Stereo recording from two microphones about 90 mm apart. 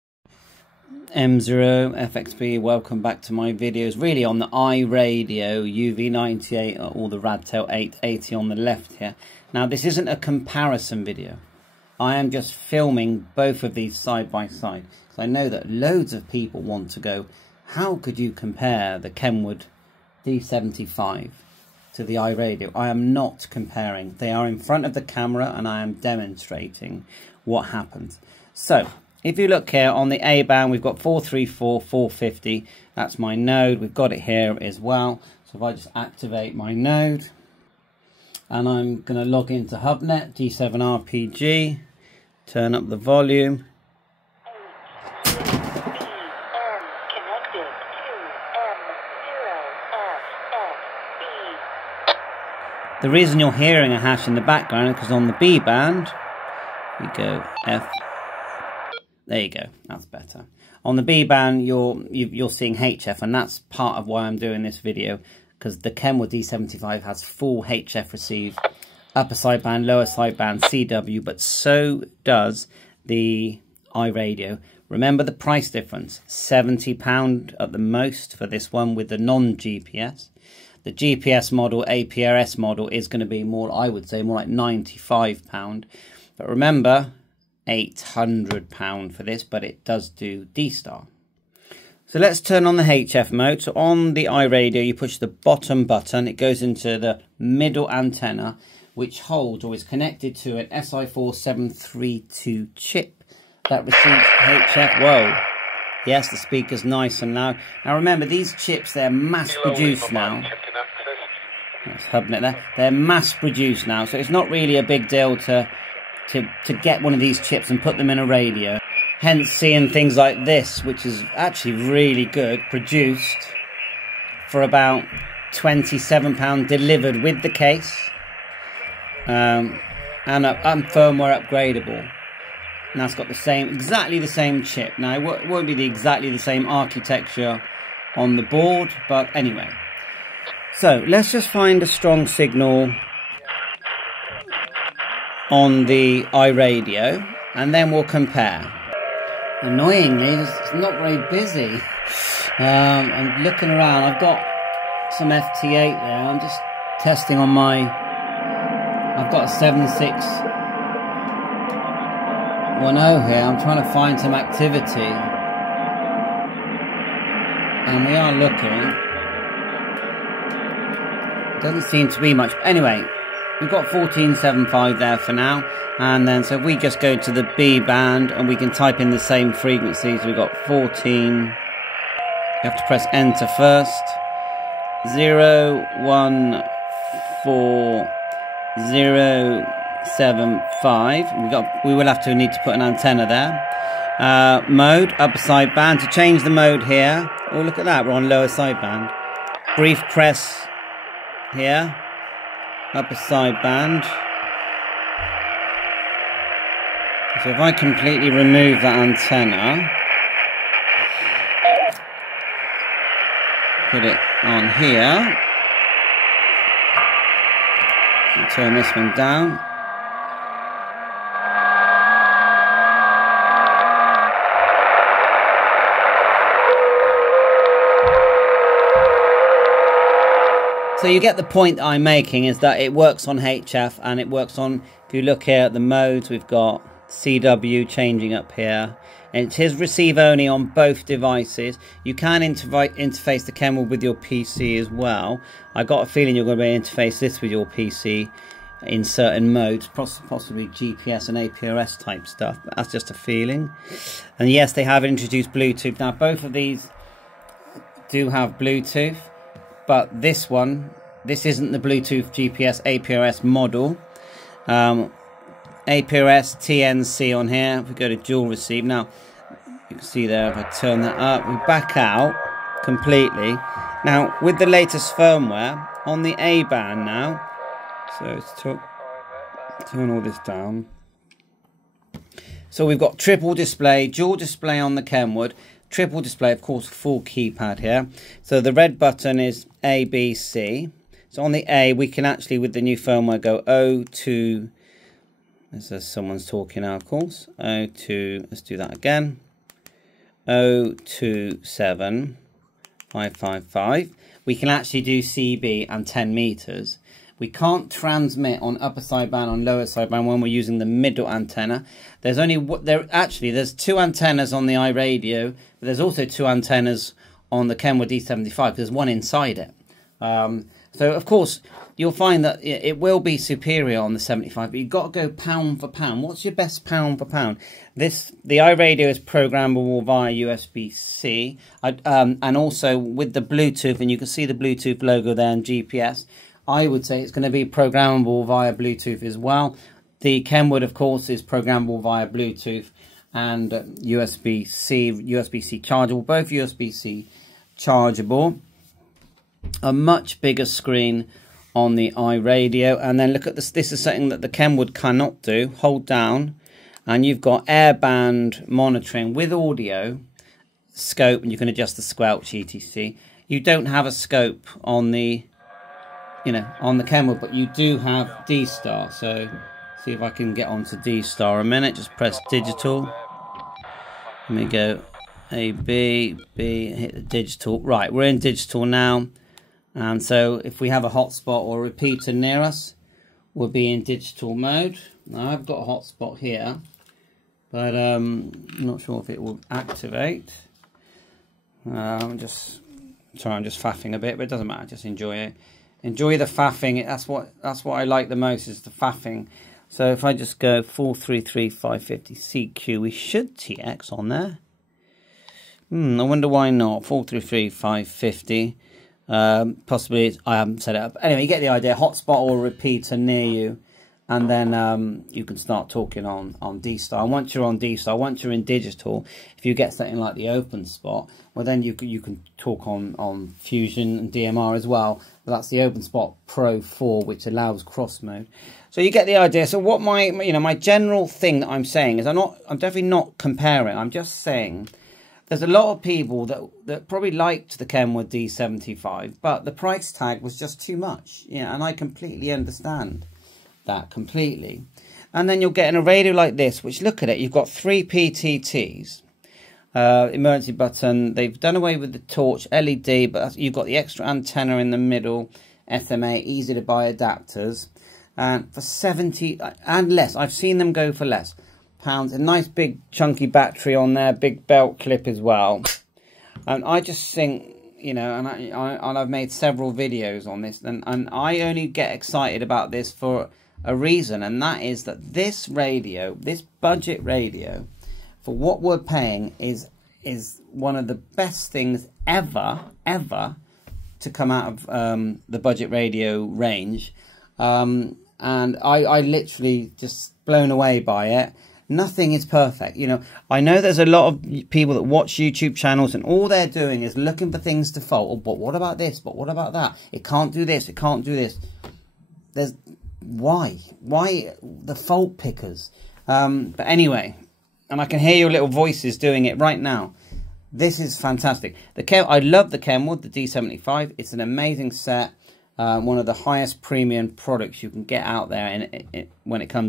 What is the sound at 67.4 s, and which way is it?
Speech, 20° left (ahead or behind).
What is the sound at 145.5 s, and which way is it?
Speech, 5° left (ahead or behind).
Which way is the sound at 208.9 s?
30° right (ahead or behind).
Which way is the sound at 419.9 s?
50° left (ahead or behind).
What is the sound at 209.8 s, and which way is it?
Radio, 30° right (ahead or behind).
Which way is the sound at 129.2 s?
15° left (ahead or behind).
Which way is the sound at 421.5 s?
40° left (ahead or behind).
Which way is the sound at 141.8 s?
20° left (ahead or behind).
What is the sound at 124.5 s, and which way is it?
Speech, centre (ahead or behind).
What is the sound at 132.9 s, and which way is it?
Speech, 15° left (ahead or behind).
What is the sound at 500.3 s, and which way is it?
Speech, 30° left (ahead or behind).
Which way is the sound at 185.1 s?
5° right (ahead or behind).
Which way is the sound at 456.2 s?
35° left (ahead or behind).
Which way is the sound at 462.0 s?
45° left (ahead or behind).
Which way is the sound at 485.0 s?
5° left (ahead or behind).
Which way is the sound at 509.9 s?
35° left (ahead or behind).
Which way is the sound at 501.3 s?
40° left (ahead or behind).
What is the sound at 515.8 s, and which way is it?
Speech, 55° left (ahead or behind).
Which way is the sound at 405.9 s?
Centre (ahead or behind).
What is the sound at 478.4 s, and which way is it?
Speech, 50° left (ahead or behind).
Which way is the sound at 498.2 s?
65° left (ahead or behind).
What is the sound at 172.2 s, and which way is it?
Speech, 15° left (ahead or behind).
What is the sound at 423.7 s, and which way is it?
Speech, 75° left (ahead or behind).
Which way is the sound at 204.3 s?
35° right (ahead or behind).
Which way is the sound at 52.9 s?
5° left (ahead or behind).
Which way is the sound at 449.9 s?
15° left (ahead or behind).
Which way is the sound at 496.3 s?
20° left (ahead or behind).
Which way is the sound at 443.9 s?
90° left.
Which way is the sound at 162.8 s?
80° left.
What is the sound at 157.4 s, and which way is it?
Speech, 20° left (ahead or behind).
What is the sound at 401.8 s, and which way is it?
Speech, 20° left (ahead or behind).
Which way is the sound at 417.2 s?
20° left (ahead or behind).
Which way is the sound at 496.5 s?
35° left (ahead or behind).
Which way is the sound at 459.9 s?
30° left (ahead or behind).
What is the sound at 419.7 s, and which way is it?
Speech, 25° left (ahead or behind).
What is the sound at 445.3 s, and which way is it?
A man's voice, 20° left (ahead or behind).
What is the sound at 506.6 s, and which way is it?
Speech, 20° left (ahead or behind).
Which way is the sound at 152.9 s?
35° right (ahead or behind).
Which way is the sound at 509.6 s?
15° left (ahead or behind).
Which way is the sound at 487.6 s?
65° left (ahead or behind).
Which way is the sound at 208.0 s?
5° left (ahead or behind).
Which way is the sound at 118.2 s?
25° left (ahead or behind).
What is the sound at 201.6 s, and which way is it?
Speech, 5° right (ahead or behind).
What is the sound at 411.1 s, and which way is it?
Speech, 20° left (ahead or behind).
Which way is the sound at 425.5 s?
45° left (ahead or behind).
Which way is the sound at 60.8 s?
20° left (ahead or behind).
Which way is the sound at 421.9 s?
30° left (ahead or behind).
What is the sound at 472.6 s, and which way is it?
Speech, 10° left (ahead or behind).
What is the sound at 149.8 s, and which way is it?
Speech, 35° left (ahead or behind).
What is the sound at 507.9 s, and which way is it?
Speech, centre (ahead or behind).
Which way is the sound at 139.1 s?
15° left (ahead or behind).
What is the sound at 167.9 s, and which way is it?
Speech, 30° right (ahead or behind).